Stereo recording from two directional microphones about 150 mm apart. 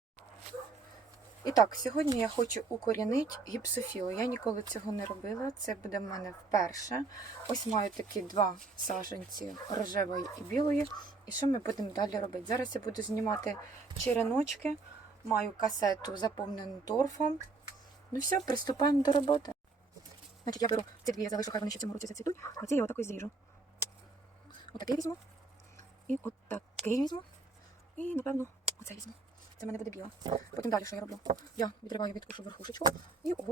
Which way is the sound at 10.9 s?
25° left (ahead or behind).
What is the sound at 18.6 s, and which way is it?
Speech, 25° left (ahead or behind).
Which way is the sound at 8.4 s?
65° right (ahead or behind).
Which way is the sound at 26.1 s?
15° left (ahead or behind).